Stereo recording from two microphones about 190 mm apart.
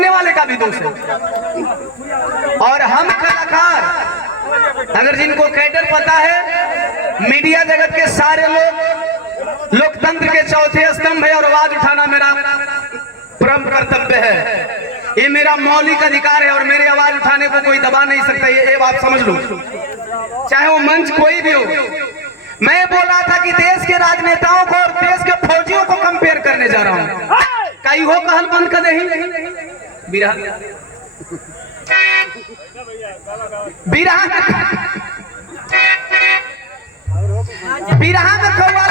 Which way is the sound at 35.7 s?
60° right (ahead or behind).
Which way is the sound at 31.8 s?
60° right (ahead or behind).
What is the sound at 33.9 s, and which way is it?
A man's voice, 60° right (ahead or behind).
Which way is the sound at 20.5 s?
60° right (ahead or behind).